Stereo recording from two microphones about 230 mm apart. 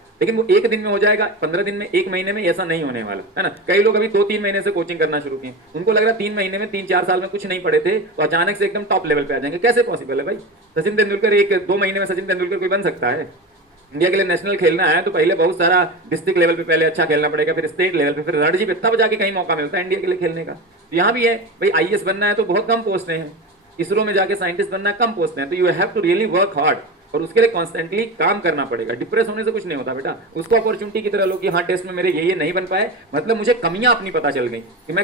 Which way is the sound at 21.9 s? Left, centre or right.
Right.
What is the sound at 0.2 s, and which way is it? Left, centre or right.
Speech, right.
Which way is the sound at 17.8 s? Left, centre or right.
Right.